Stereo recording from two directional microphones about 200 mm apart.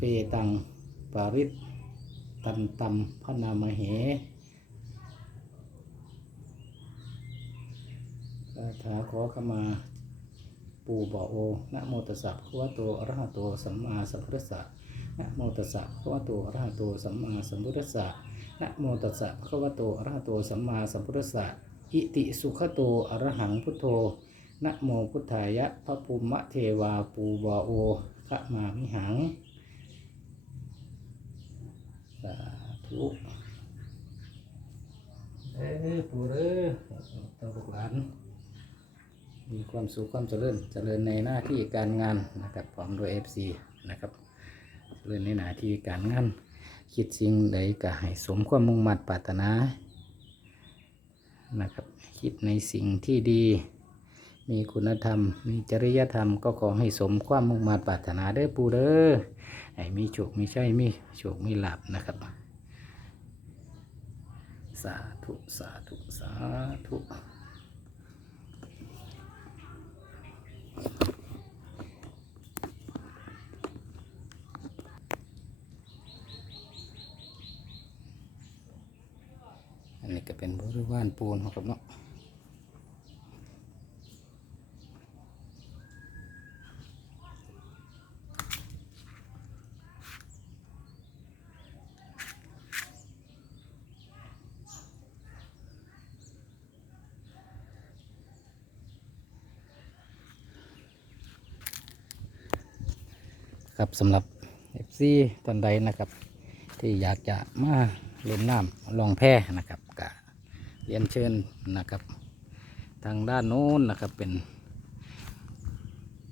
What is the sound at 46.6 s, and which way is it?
Speech, 20° right (ahead or behind).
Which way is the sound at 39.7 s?
25° right (ahead or behind).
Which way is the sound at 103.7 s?
25° right (ahead or behind).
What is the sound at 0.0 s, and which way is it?
Speech, 35° right (ahead or behind).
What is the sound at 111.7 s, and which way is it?
Speech, 25° left (ahead or behind).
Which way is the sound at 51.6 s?
5° right (ahead or behind).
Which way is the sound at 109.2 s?
5° right (ahead or behind).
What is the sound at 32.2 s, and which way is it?
Speech, 35° right (ahead or behind).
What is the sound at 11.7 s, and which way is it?
Speech, 35° right (ahead or behind).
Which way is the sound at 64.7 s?
10° right (ahead or behind).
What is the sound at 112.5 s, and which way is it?
Speech, 5° left (ahead or behind).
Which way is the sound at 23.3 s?
40° right (ahead or behind).